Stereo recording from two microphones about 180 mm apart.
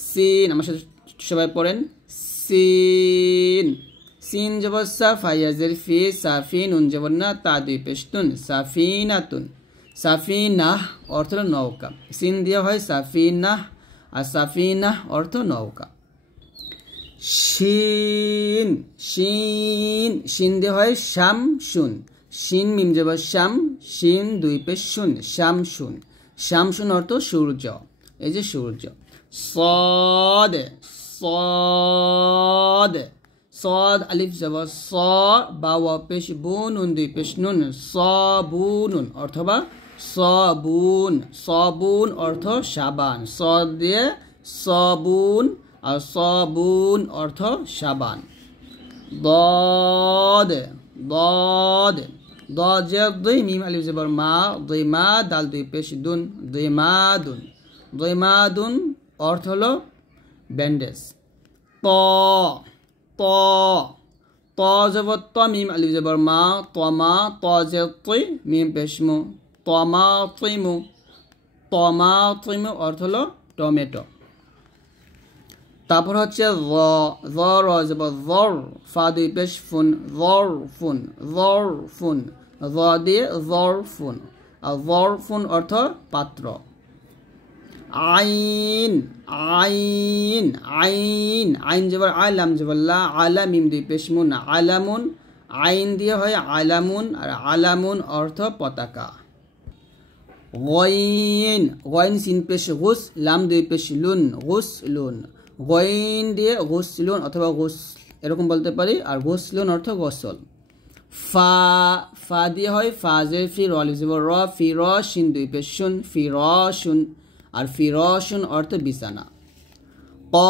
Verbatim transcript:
scene আমার সাথে সবাই পড়েন সিন সিন জবর সা ফায়াজের ফি সাফি নুন জবর না তা দুই পেশতুন সাফিনাতুন সাফিনাহ অর্থ নৌকা সিন দেওয়া হয় সাফিনাহ আর সাফিনাহ অর্থ নৌকা শিন শিন শিন দেওয়া হয় শামসুন শিন মিম জবর শাম শিন দুই পেশ শুন শামসুন শামসুন অর্থ সূর্য এই যে সূর্য صاد صاد صاد আলিফ জবর স বা ওয়া পেশ বু নুন দুই পেশ নুন সাবুন অথবা সাবুন সাবুন অর্থ সাবান সাদ দিয়ে সাবুন আর সাবুন অর্থ সাবান দাদ দাদ দাদ দুই মিম আলিফ জবর মা দুই মা দাল দুই পেশ দুন দুই মাদুন দুই মাদুন অর্থ হলো ব্যান্ডেজ ত ত ত জবর ত মিম আলিফ জবর মা তমা ত জে তুই মিম পেশমু তমা তুইমু তমা তুইমু অর্থ হলো টমেটো তারপর হচ্ছে র র র জবর জর ফা দুই পেশ ফুন জর ফুন জর ফুন র দিয়ে জর ফুন আর জর ফুন অর্থ পাত্র আইন আইন আইন আইন জবর আলাম জবল্লা আলা মিম দুই পেশ মুন আলামুন আইন দিয়ে হয় আলামুন আর আলামুন অর্থ পতাকা গইন গইন সিন পেশ গুস লাম দুই পেশ লুন গুসলুন গইন দিয়ে গুসলুন অথবা গুস এরকম বলতে পারি আর গুসলুন অর্থ গোসল ফা ফা দিয়ে হয় ফাজে ফি র আলিফ জবর র ফি র শিন দুই পেশ শুন ফি র শুন আর ফিরাশুন অর্থ বিছানা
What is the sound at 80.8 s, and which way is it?
Speech, 20° left (ahead or behind).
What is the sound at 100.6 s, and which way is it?
Speech, 20° left (ahead or behind).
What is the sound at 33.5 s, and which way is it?
Speech, 25° left (ahead or behind).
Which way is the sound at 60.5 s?
25° left (ahead or behind).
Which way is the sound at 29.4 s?
30° left (ahead or behind).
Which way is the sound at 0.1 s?
25° left (ahead or behind).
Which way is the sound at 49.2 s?
20° left (ahead or behind).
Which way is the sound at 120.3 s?
20° left (ahead or behind).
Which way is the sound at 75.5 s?
20° left (ahead or behind).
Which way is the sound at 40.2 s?
30° left (ahead or behind).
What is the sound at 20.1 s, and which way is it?
Speech, 20° left (ahead or behind).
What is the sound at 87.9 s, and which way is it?
Speech, 20° left (ahead or behind).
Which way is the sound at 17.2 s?
20° left (ahead or behind).